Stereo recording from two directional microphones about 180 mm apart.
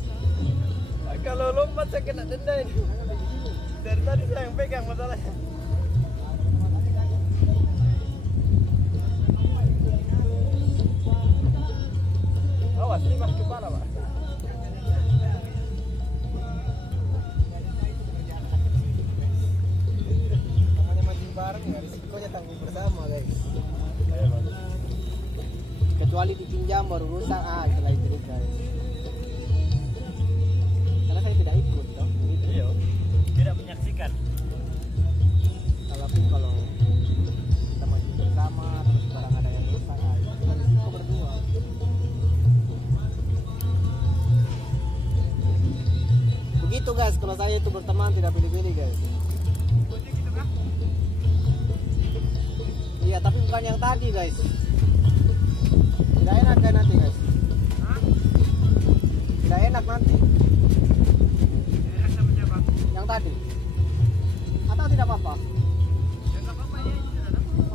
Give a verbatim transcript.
Kalau lompat saya kena denda ini. Dari tadi saya yang pegang masalahnya. Awas, ini mas kepala pak. Namanya mancing bareng ya, risikonya tanggung bersama guys. Kecuali dipinjam baru rusak, ah itulah itu guys. Karena saya tidak ikut toh. Iya. Tidak menyaksikan. Kalau kalau kita mancing bersama terus barang ada yang rusak, ah itu risiko berdua. Begitu guys, kalau saya itu berteman tidak pilih-pilih guys. Iya, tapi bukan yang tadi guys. Tidak enak kan nanti guys. Tidak enak nanti. Yang tadi. Atau tidak apa-apa?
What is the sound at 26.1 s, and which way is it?
Speech, 30° right (ahead or behind).